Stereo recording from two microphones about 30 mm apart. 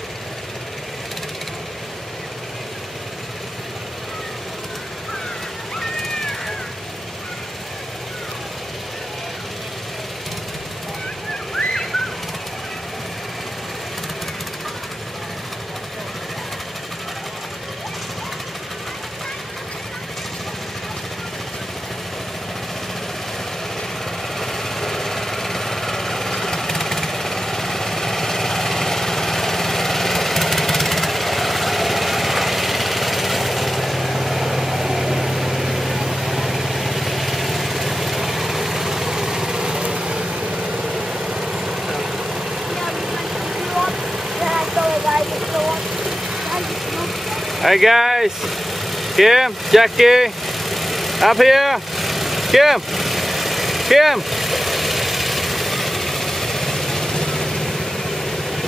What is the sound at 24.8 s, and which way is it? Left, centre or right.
Vehicle, centre.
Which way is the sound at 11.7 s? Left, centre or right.
Centre.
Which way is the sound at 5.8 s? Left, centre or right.
Centre.